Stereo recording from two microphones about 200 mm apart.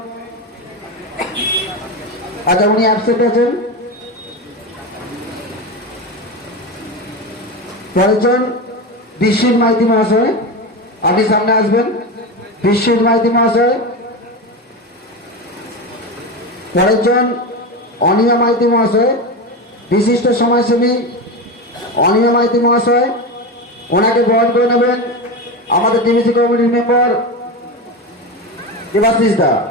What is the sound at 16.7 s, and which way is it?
A man's voice, 50° left (ahead or behind).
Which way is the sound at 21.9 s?
50° left (ahead or behind).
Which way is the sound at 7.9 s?
50° left (ahead or behind).